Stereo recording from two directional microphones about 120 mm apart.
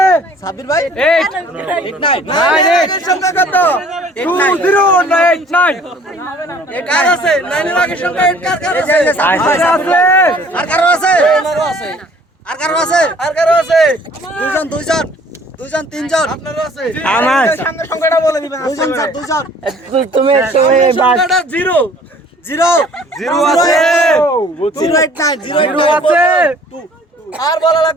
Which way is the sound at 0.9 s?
5° left (ahead or behind).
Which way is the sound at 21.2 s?
Centre (ahead or behind).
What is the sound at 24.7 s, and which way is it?
Speech, 30° left (ahead or behind).